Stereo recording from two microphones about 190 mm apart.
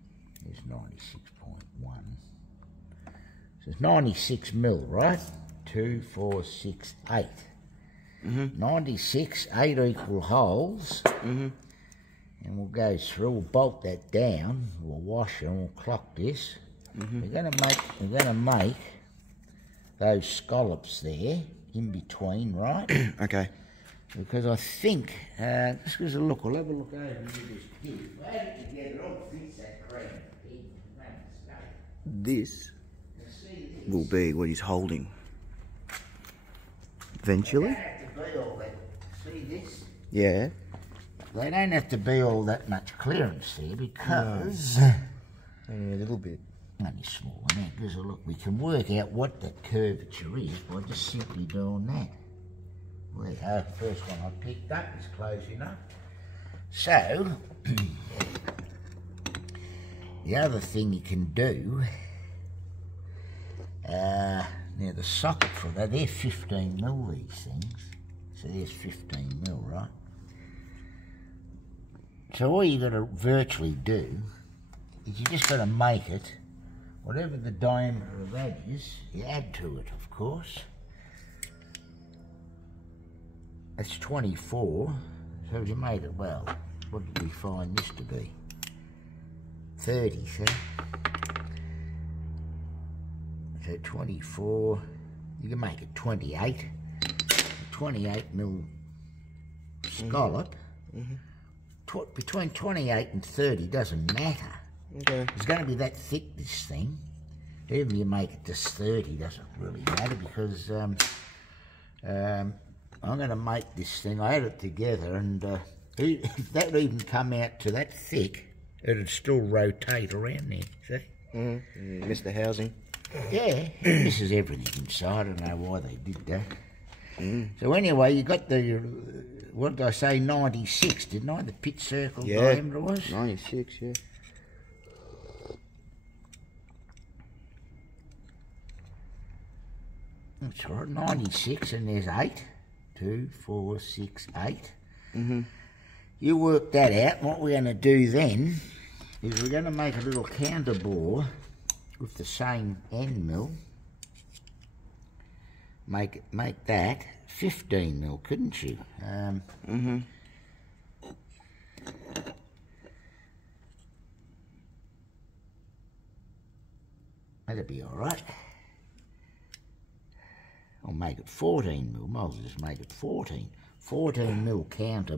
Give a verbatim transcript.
is ninety-six point one. So it's ninety-six mil, right? Two, four, six, eight. Mm-hmm. ninety-six, eight equal holes. Mm-hmm. And we'll go through, we'll bolt that down, we'll wash it and we'll clock this. Mm-hmm. We're gonna make we're gonna make those scallops there in between, right? Okay. Because I think uh just give us a look, we'll have a look over and do this pig. If I had it together, it all fits that cream pig. This will be what he's holding. Eventually. They don't have to be all that. See this? Yeah. They don't have to be all that much clearance there because no. Only a little bit. Only small amount. Because look, we can work out what that curvature is by just simply doing that. There you go. The first one I picked up is close enough. So the other thing you can do, uh, now the socket for that, they're fifteen mil these things. So there's fifteen mil, right? So all you got to virtually do is you just got to make it, whatever the diameter of that is, you add to it, of course. That's twenty-four, so you made it, well, what did we find this to be? thirty, so, so twenty-four, you can make it twenty-eight, twenty-eight mil scallop. Mm-hmm. Between twenty-eight and thirty doesn't matter. Okay. It's going to be that thick, this thing. Even if you make it just thirty doesn't really matter because um, um, I'm going to make this thing. I had it together and uh, if that would even come out to that thick, it would still rotate around there, see? Mm-hmm. Miss the housing. Yeah, it misses everything inside. I don't know why they did that. Mm. So anyway, you got the... What did I say, ninety-six, didn't I? The pit circle yeah. diameter was? ninety-six, yeah. That's all right, ninety-six, and there's eight. Two, four, six, eight. Mm-hmm. You work that out. What we're going to do then is we're going to make a little counter bore with the same end mill. Make it, make that fifteen mil, couldn't you? Um, mm-hmm. That'd be all right. I'll make it fourteen mil. Might as well just make it fourteen. fourteen mil counter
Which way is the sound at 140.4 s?
20° left (ahead or behind).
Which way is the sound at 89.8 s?
25° left (ahead or behind).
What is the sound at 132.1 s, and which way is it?
Speech, 10° left (ahead or behind).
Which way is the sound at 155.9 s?
30° left (ahead or behind).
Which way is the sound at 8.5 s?
45° left (ahead or behind).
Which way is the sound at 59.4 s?
20° left (ahead or behind).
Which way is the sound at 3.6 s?
40° left (ahead or behind).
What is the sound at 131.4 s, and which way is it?
Speech, 25° left (ahead or behind).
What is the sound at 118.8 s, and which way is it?
Speech, 70° left (ahead or behind).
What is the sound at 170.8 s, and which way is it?
Speech, 30° left (ahead or behind).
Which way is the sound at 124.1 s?
30° left (ahead or behind).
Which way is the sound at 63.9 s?
15° left (ahead or behind).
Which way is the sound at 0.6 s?
45° left (ahead or behind).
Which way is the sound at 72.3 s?
25° left (ahead or behind).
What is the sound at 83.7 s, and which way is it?
Speech, 30° left (ahead or behind).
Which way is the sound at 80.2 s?
35° left (ahead or behind).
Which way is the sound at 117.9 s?
45° left (ahead or behind).